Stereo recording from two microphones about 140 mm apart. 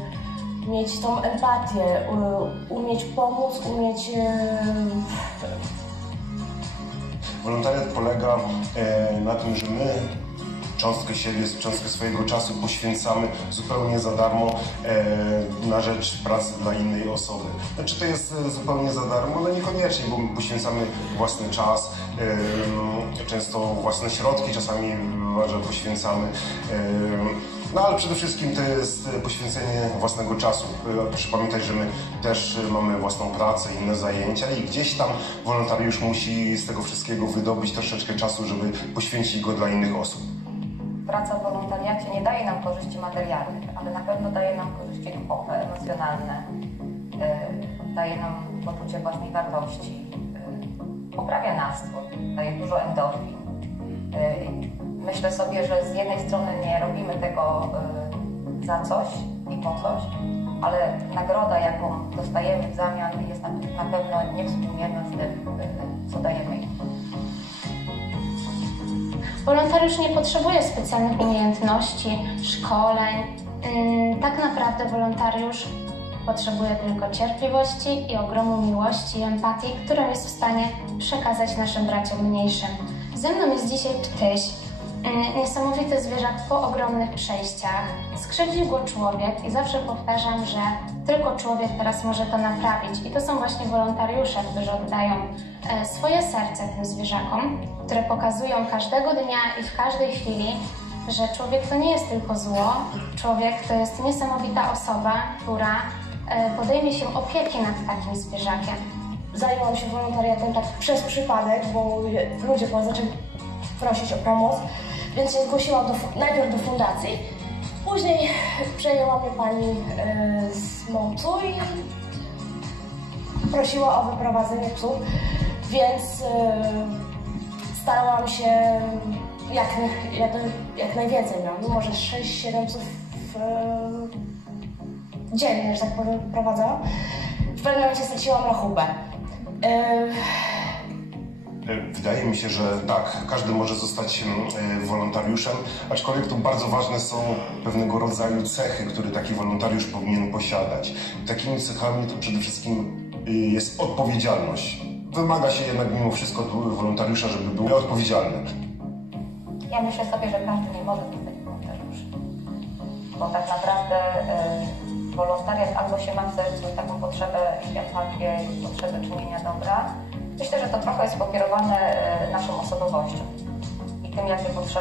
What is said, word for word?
mieć tą empatię, umieć pomóc, umieć... Wolontariat polega na tym, że my cząstkę siebie, cząstkę swojego czasu poświęcamy zupełnie za darmo e, na rzecz pracy dla innej osoby. Znaczy to jest zupełnie za darmo, ale niekoniecznie, bo my poświęcamy własny czas, e, często własne środki, czasami że poświęcamy. E, No ale przede wszystkim to jest poświęcenie własnego czasu. Proszę pamiętać, że my też mamy własną pracę, inne zajęcia i gdzieś tam wolontariusz musi z tego wszystkiego wydobyć troszeczkę czasu, żeby poświęcić go dla innych osób. Praca w wolontariacie nie daje nam korzyści materialnych, ale na pewno daje nam korzyści duchowe, emocjonalne. Daje nam poczucie własnej wartości, poprawia nastrój, daje dużo endorfin. Myślę sobie, że z jednej strony nie robimy tego za coś i po coś, ale nagroda, jaką dostajemy w zamian, jest na pewno niewspółmierna z tym, co dajemy im. Wolontariusz nie potrzebuje specjalnych umiejętności, szkoleń. Tak naprawdę wolontariusz potrzebuje tylko cierpliwości i ogromu miłości i empatii, którą jest w stanie przekazać naszym braciom mniejszym. Ze mną jest dzisiaj ptyś, niesamowity zwierzak po ogromnych przejściach. Skrzywdził go człowiek i zawsze powtarzam, że tylko człowiek teraz może to naprawić. I to są właśnie wolontariusze, którzy oddają swoje serce tym zwierzakom, które pokazują każdego dnia i w każdej chwili, że człowiek to nie jest tylko zło. Człowiek to jest niesamowita osoba, która podejmie się opieki nad takim zwierzakiem. Zajęłam się wolontariatem tak przez przypadek, bo ludzie zaczęli prosić o pomoc, więc się zgłosiłam do, najpierw do fundacji. Później przejęła mnie pani e, z Mocu i prosiła o wyprowadzenie psów, więc e, starałam się jak, jak, jak najwięcej miałam, może sześć siedem psów e, dziennie, że tak powiem, prowadzałam. W pewnym momencie straciłam rachubę. Wydaje mi się, że tak, każdy może zostać wolontariuszem, aczkolwiek tu bardzo ważne są pewnego rodzaju cechy, które taki wolontariusz powinien posiadać. Takimi cechami to przede wszystkim jest odpowiedzialność. Wymaga się jednak mimo wszystko wolontariusza, żeby był odpowiedzialny. Ja myślę sobie, że każdy nie może zostać wolontariuszem, bo tak naprawdę yy, wolontariat albo się ma w sercu i taką potrzebę i empatię, i potrzebę czynienia dobra. Myślę, że to trochę jest pokierowane naszą osobowością i tym, jakie potrzeby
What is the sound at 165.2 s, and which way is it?
Speech, 10° left (ahead or behind).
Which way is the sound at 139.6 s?
25° left (ahead or behind).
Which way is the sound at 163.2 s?
20° left (ahead or behind).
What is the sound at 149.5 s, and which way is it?
A man's voice, 25° left (ahead or behind).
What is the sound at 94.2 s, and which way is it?
A woman's voice, 20° left (ahead or behind).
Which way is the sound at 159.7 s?
20° left (ahead or behind).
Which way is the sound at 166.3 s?
20° left (ahead or behind).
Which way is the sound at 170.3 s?
20° left (ahead or behind).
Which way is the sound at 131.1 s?
25° left (ahead or behind).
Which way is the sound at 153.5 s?
20° left (ahead or behind).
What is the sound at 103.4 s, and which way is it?
A woman's voice, 20° left (ahead or behind).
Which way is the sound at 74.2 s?
20° left (ahead or behind).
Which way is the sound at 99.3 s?
20° left (ahead or behind).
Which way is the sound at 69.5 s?
20° left (ahead or behind).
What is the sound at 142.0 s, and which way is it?
A man's voice, 20° left (ahead or behind).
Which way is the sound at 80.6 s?
20° left (ahead or behind).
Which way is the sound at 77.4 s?
20° left (ahead or behind).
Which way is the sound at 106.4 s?
20° left (ahead or behind).